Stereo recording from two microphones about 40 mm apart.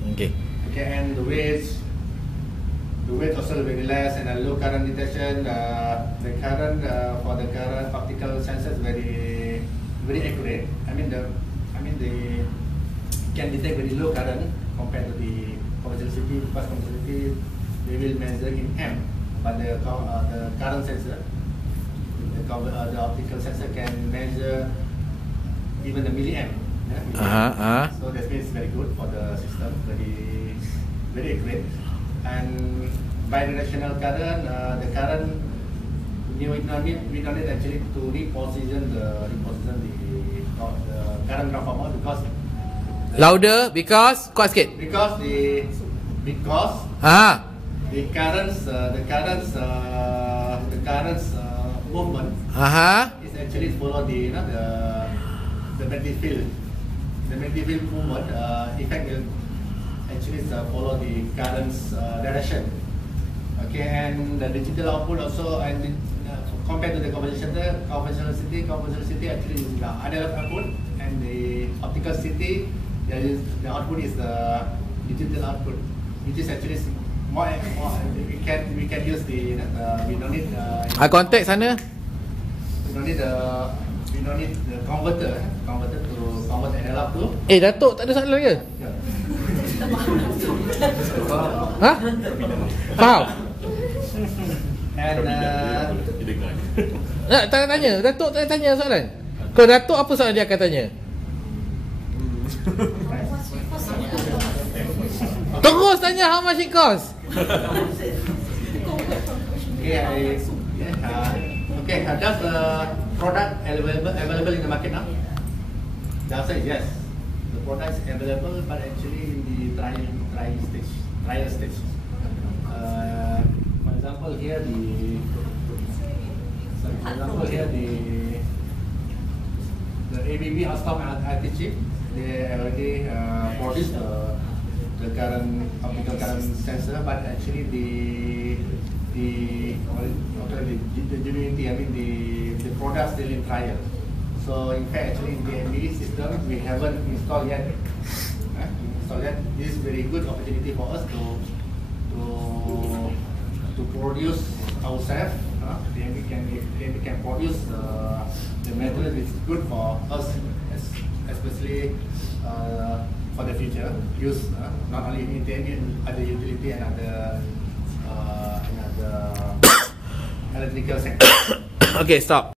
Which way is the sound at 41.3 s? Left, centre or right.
Centre.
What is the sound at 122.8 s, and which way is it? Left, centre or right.
Music, centre.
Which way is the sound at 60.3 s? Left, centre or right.
Centre.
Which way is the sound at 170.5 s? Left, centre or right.
Centre.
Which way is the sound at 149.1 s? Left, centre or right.
Centre.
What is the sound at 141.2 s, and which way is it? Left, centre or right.
Speech, centre.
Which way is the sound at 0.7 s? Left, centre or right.
Centre.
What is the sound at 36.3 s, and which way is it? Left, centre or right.
A man's voice, centre.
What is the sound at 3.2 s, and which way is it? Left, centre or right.
A man's voice, centre.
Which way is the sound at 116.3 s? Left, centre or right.
Centre.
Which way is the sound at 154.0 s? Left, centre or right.
Centre.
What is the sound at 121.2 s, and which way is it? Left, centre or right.
A man's voice, centre.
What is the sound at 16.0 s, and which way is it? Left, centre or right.
A man's voice, centre.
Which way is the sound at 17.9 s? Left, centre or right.
Centre.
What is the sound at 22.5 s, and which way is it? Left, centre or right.
A man's voice, centre.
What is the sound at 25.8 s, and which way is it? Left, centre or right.
A man's voice, centre.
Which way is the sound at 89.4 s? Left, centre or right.
Centre.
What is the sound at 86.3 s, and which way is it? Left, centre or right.
A man's voice, centre.